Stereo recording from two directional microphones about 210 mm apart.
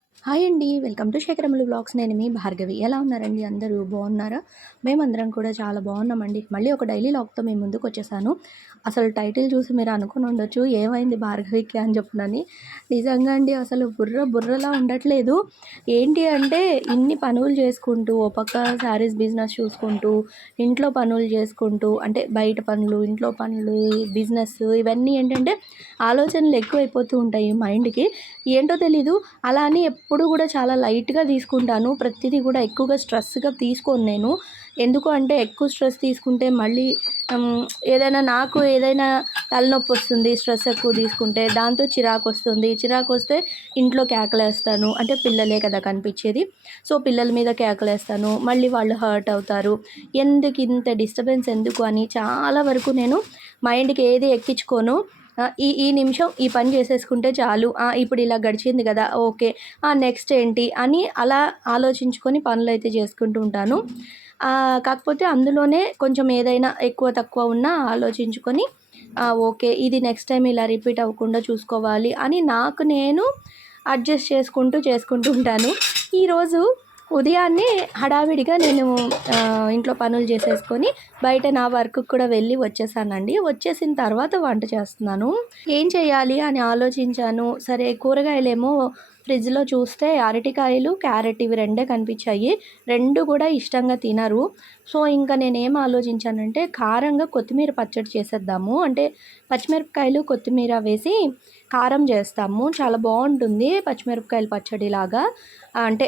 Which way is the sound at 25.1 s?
10° right (ahead or behind).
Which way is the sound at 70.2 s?
10° right (ahead or behind).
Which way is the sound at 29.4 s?
5° left (ahead or behind).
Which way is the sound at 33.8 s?
5° left (ahead or behind).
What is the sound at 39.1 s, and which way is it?
Speech, 10° right (ahead or behind).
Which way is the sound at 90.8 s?
5° right (ahead or behind).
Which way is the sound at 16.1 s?
5° left (ahead or behind).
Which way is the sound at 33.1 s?
10° right (ahead or behind).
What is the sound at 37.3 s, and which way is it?
A woman's voice, centre (ahead or behind).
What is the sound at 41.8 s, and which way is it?
Speech, 10° right (ahead or behind).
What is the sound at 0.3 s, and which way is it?
Speech, 20° right (ahead or behind).